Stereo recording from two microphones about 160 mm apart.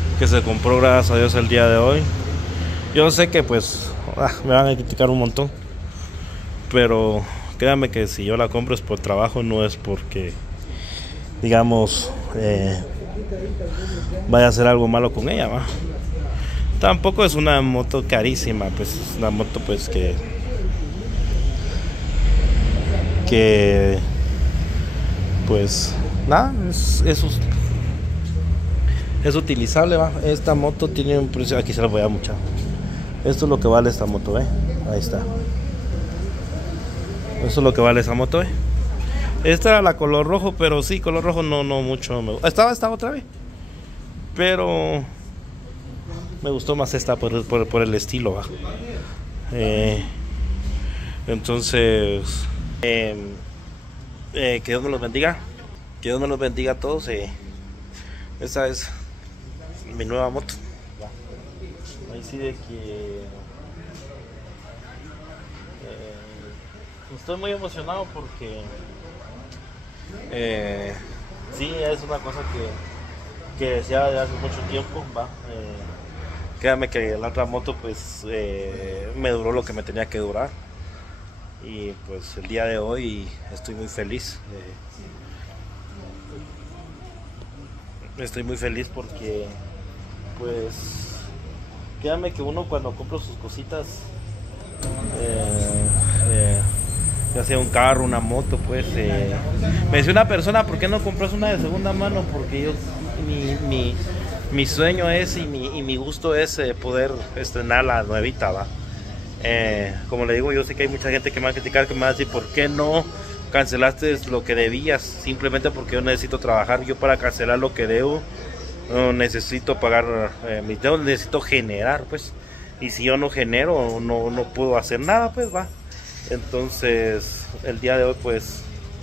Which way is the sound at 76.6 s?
Centre (ahead or behind).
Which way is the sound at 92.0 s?
10° right (ahead or behind).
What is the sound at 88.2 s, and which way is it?
Speech, 5° right (ahead or behind).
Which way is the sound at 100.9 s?
15° right (ahead or behind).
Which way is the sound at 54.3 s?
5° right (ahead or behind).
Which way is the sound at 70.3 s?
Centre (ahead or behind).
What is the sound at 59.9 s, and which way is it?
Speech, centre (ahead or behind).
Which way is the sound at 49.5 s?
10° right (ahead or behind).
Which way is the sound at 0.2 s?
Centre (ahead or behind).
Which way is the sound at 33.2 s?
30° right (ahead or behind).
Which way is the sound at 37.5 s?
25° right (ahead or behind).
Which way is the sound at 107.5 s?
5° right (ahead or behind).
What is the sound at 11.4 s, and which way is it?
A man's voice, 15° right (ahead or behind).